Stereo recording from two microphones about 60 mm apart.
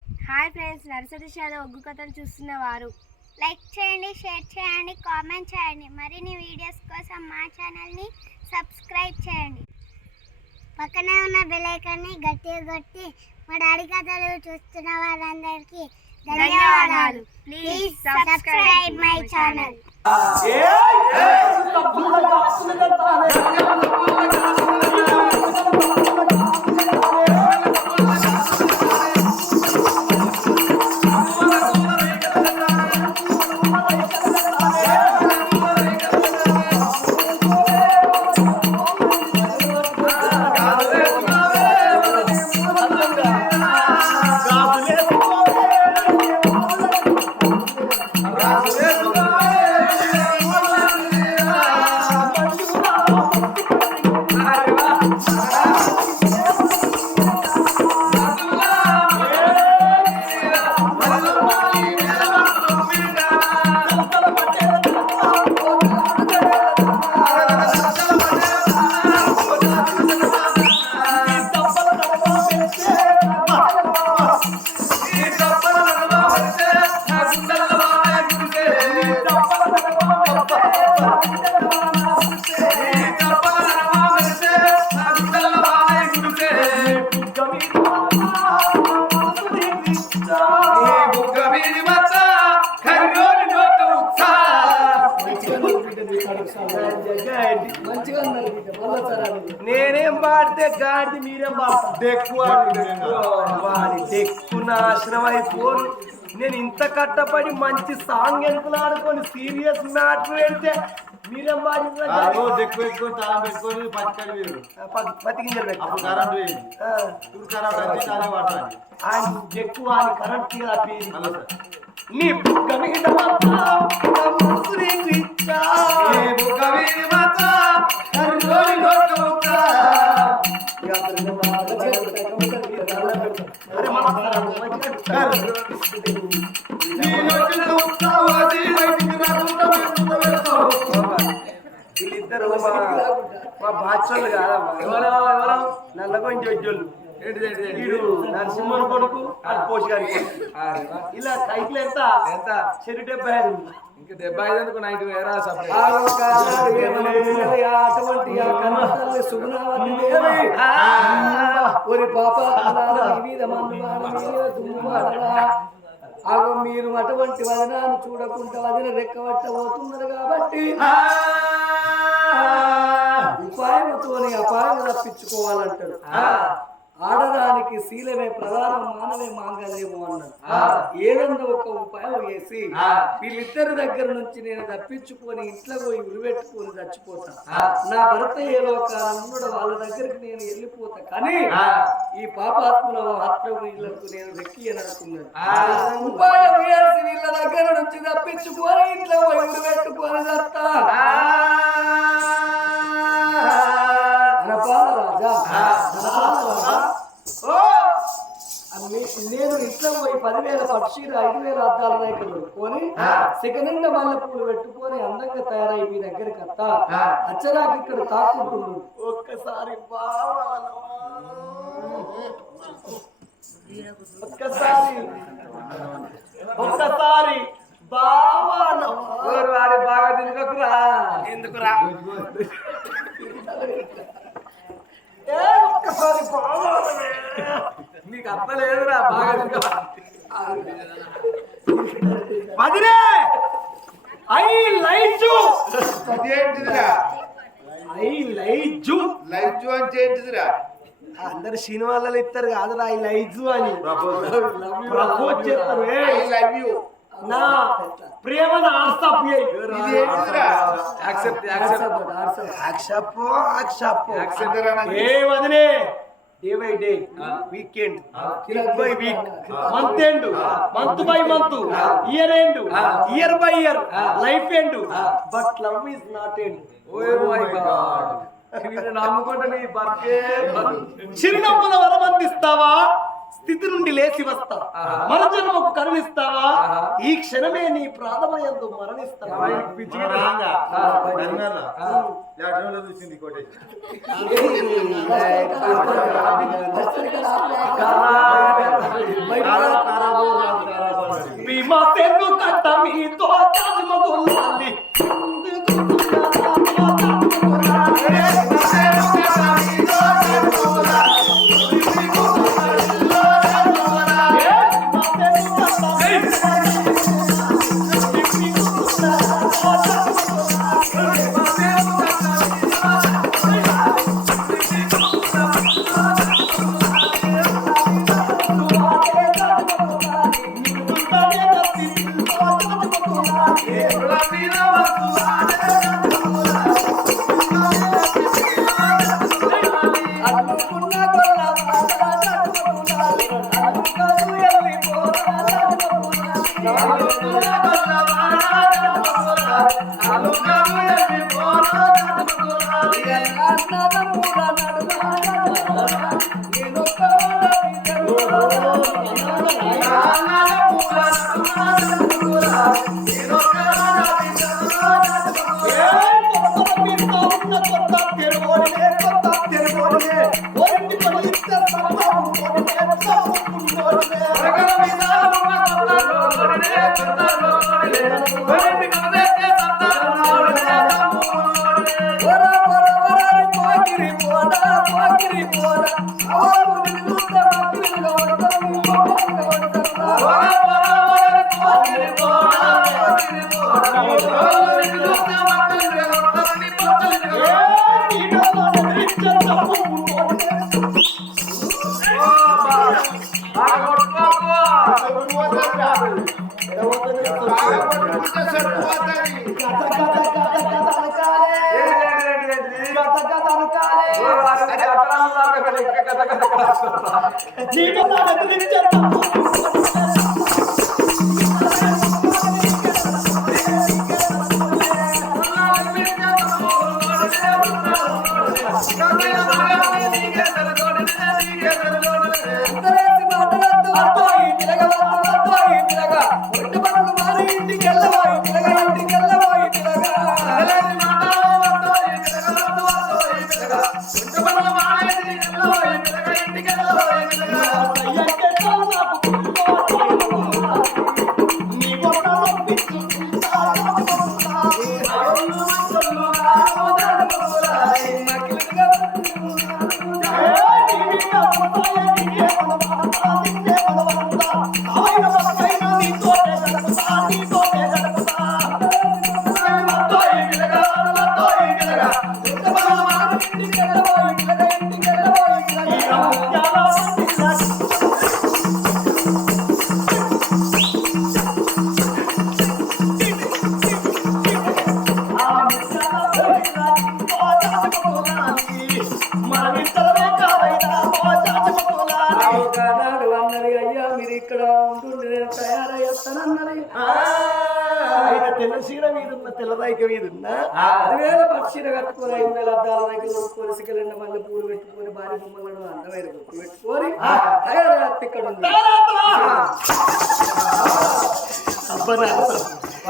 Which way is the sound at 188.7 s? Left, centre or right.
Right.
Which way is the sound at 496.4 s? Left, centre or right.
Right.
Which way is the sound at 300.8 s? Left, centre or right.
Right.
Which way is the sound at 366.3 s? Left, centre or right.
Right.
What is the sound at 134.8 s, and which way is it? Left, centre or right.
Livestock, centre.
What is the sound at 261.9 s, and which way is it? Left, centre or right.
A man's voice, right.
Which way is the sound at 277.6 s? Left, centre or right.
Right.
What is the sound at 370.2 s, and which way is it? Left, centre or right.
Music, right.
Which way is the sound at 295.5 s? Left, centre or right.
Right.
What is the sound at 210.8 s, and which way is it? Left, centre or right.
A man's voice, right.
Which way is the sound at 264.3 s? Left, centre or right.
Centre.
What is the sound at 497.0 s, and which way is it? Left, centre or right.
Female singing, right.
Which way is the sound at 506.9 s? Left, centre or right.
Right.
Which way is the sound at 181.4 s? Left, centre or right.
Right.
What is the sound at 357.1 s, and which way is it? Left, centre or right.
Music, right.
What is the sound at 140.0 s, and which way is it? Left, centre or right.
Music, centre.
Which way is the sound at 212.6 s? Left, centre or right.
Right.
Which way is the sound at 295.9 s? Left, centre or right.
Right.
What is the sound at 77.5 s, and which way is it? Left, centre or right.
Music, right.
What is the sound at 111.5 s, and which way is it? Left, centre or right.
A man's voice, centre.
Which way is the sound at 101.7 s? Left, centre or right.
Right.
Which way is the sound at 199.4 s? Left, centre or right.
Right.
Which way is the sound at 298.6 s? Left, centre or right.
Right.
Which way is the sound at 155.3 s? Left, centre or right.
Centre.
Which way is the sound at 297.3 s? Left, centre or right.
Right.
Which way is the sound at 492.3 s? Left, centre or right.
Right.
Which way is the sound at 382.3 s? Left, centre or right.
Right.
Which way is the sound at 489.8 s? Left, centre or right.
Right.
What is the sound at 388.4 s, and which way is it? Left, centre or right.
Music, right.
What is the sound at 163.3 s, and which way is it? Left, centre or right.
Speech, right.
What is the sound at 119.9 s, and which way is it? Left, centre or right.
Livestock, centre.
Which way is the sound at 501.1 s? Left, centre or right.
Right.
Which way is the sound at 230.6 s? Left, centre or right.
Centre.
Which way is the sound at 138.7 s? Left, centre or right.
Right.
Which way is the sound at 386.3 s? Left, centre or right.
Right.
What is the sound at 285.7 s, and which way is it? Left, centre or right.
Speech, centre.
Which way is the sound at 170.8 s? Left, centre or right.
Centre.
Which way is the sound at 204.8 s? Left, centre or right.
Right.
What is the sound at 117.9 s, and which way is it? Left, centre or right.
Livestock, right.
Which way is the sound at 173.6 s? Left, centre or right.
Right.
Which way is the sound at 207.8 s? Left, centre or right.
Right.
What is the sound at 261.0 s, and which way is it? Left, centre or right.
Speech, centre.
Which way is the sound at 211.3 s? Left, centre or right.
Right.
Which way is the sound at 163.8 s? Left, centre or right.
Right.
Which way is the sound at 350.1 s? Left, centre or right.
Right.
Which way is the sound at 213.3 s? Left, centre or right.
Right.